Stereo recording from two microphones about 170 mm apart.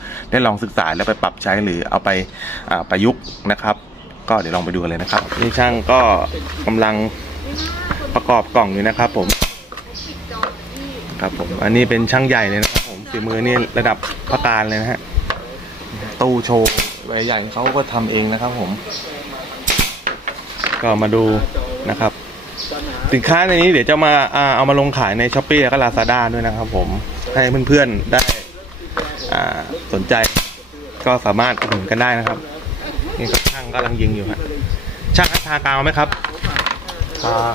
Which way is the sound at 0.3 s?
10° left (ahead or behind).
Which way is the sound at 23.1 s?
10° right (ahead or behind).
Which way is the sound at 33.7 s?
5° right (ahead or behind).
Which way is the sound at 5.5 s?
10° right (ahead or behind).